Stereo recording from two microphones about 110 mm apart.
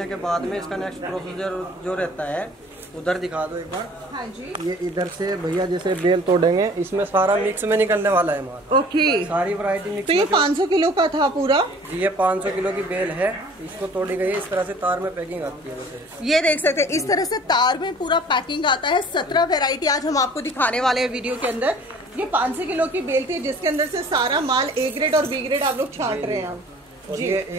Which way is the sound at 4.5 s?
35° right (ahead or behind).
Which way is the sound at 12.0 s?
15° right (ahead or behind).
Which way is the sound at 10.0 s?
55° right (ahead or behind).